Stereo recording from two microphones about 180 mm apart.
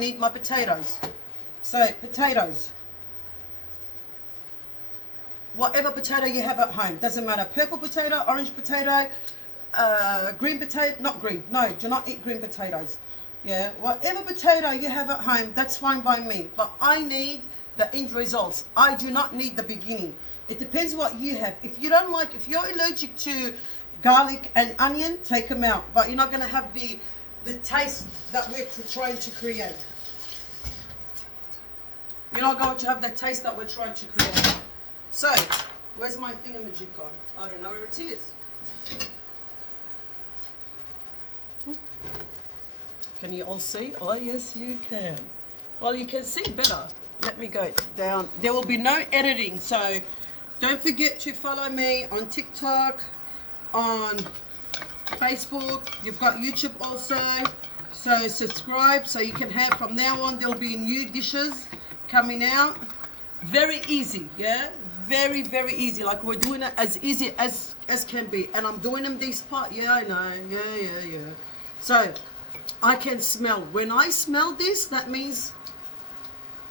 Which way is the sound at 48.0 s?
25° left (ahead or behind).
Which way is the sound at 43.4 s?
25° left (ahead or behind).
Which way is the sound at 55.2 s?
30° left (ahead or behind).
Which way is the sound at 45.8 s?
30° left (ahead or behind).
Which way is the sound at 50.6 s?
30° left (ahead or behind).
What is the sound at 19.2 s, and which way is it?
A woman's voice, 20° left (ahead or behind).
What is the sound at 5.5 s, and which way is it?
A man's voice, 25° left (ahead or behind).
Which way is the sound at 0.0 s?
25° left (ahead or behind).